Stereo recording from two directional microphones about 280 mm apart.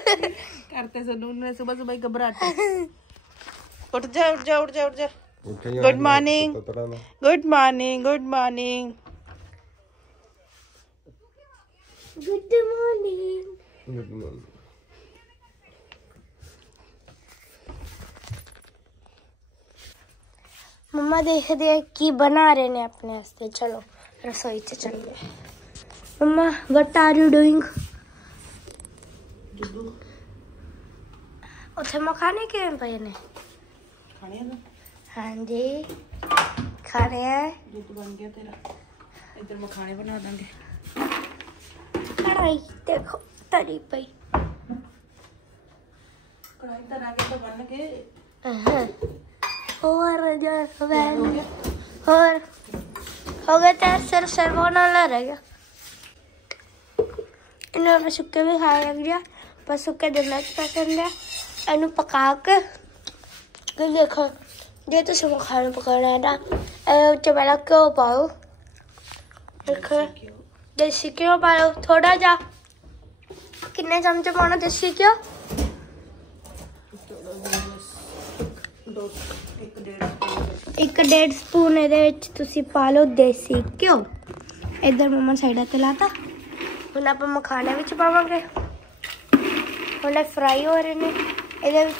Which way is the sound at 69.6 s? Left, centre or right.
Centre.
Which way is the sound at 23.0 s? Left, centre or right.
Centre.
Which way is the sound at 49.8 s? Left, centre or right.
Centre.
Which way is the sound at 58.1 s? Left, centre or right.
Centre.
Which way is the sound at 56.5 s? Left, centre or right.
Centre.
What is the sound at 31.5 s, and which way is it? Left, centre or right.
Speech, centre.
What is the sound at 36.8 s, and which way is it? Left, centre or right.
Speech, centre.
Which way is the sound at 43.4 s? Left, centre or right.
Centre.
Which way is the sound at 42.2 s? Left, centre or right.
Centre.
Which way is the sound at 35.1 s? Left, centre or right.
Centre.